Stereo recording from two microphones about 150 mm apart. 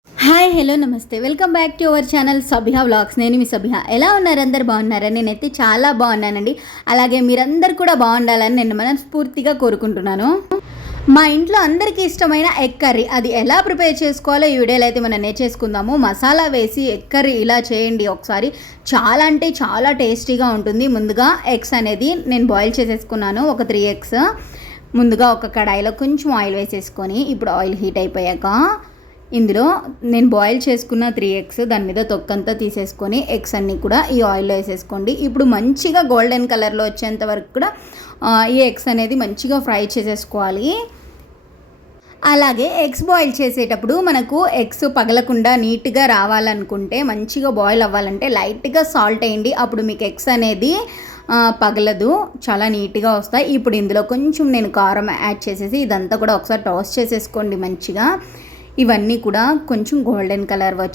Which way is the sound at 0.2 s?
45° left (ahead or behind).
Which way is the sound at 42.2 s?
25° left (ahead or behind).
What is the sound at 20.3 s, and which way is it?
A woman's voice, 25° left (ahead or behind).